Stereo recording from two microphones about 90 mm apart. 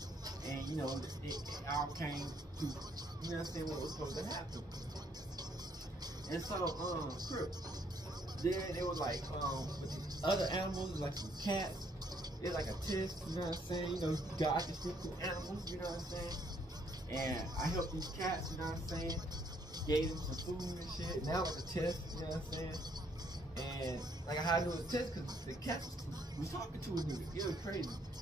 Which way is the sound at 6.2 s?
50° right (ahead or behind).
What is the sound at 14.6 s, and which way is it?
Speech, 50° right (ahead or behind).